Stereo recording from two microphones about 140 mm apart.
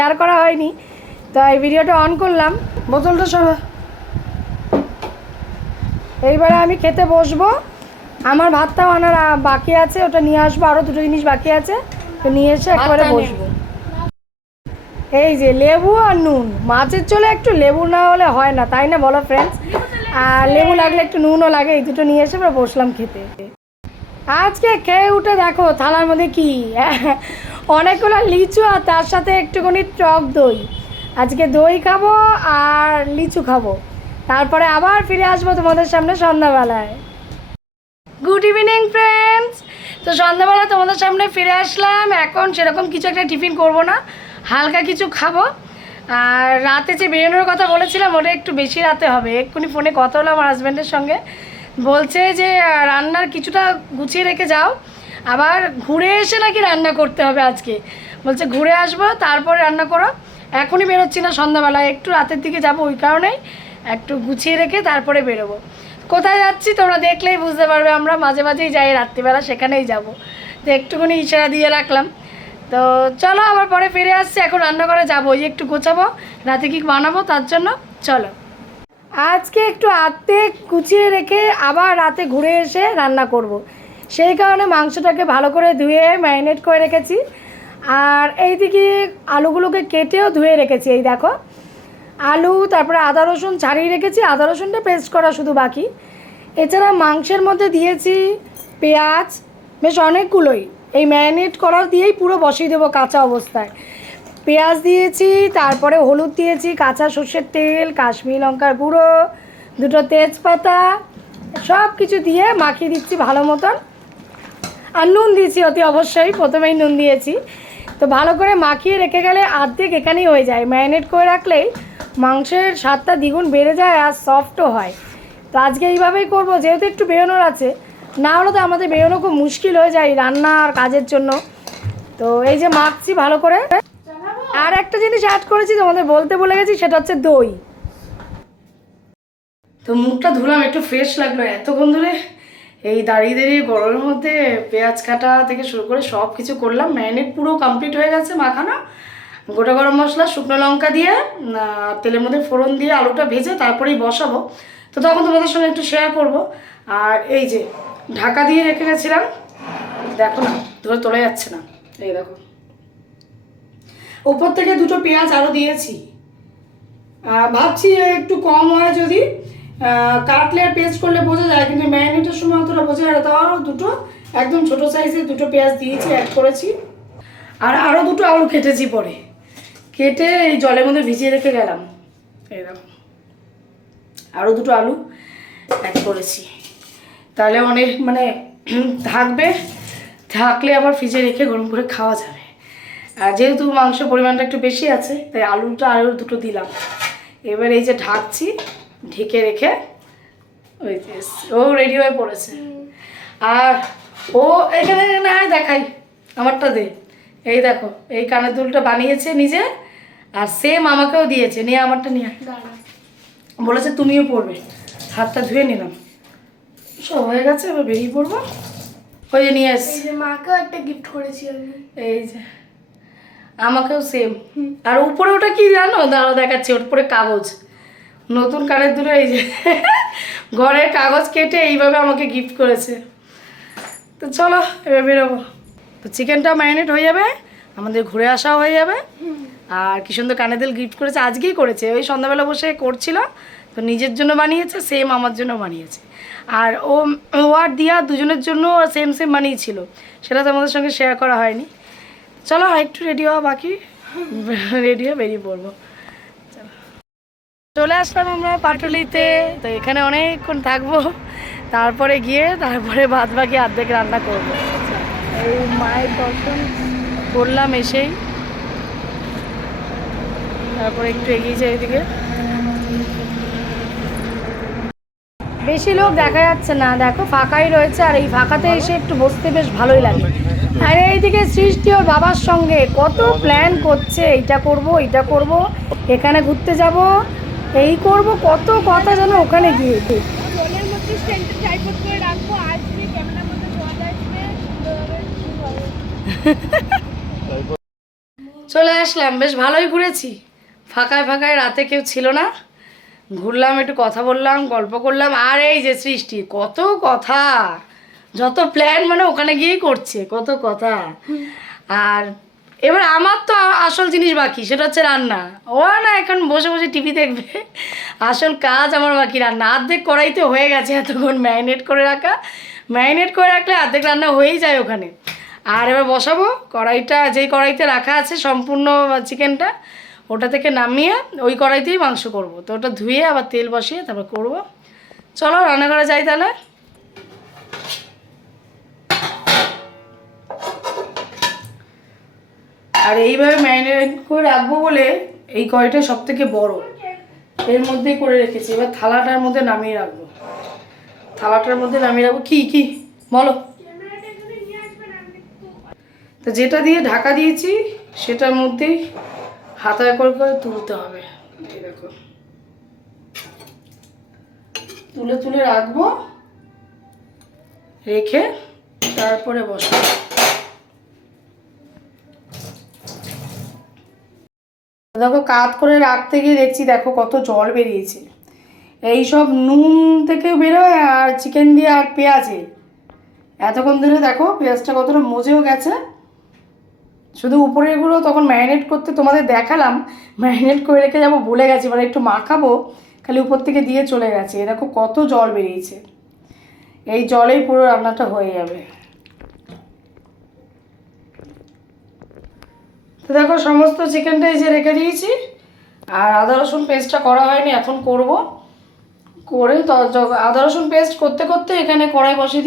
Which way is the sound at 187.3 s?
Centre (ahead or behind).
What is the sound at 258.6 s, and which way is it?
Speech, centre (ahead or behind).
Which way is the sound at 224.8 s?
10° right (ahead or behind).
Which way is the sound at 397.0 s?
5° right (ahead or behind).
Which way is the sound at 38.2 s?
5° right (ahead or behind).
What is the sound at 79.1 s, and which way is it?
A child's voice, 15° left (ahead or behind).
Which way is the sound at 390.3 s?
10° right (ahead or behind).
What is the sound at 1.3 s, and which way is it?
A woman's voice, 10° left (ahead or behind).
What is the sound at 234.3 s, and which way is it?
A woman's voice, 10° right (ahead or behind).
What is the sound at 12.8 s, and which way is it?
Speech, centre (ahead or behind).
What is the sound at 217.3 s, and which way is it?
A woman's voice, 15° right (ahead or behind).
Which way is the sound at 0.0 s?
10° left (ahead or behind).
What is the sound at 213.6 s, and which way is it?
A woman's voice, 15° right (ahead or behind).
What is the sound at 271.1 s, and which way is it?
Speech, 5° right (ahead or behind).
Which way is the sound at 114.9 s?
15° left (ahead or behind).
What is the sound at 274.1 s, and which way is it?
Vehicle, 30° right (ahead or behind).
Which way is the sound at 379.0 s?
5° left (ahead or behind).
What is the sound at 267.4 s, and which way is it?
Speech, 10° left (ahead or behind).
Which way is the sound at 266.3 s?
90° right.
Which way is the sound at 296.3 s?
Centre (ahead or behind).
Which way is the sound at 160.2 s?
5° right (ahead or behind).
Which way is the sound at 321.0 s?
Centre (ahead or behind).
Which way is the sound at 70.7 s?
10° right (ahead or behind).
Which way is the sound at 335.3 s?
Centre (ahead or behind).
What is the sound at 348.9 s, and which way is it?
Speech, 5° right (ahead or behind).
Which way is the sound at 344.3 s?
15° right (ahead or behind).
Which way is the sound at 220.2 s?
15° left (ahead or behind).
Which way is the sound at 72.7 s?
5° right (ahead or behind).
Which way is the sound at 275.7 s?
10° left (ahead or behind).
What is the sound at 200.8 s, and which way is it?
Speech, centre (ahead or behind).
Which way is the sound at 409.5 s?
10° left (ahead or behind).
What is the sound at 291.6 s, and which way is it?
Speech, 85° right.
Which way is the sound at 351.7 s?
5° left (ahead or behind).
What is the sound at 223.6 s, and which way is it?
A woman's voice, 30° right (ahead or behind).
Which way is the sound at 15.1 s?
15° left (ahead or behind).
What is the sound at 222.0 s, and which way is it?
A woman's voice, 10° right (ahead or behind).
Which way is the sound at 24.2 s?
15° left (ahead or behind).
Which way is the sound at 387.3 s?
Centre (ahead or behind).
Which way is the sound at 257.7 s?
Centre (ahead or behind).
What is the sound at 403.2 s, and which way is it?
A woman's voice, 10° right (ahead or behind).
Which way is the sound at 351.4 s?
10° right (ahead or behind).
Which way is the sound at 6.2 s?
15° left (ahead or behind).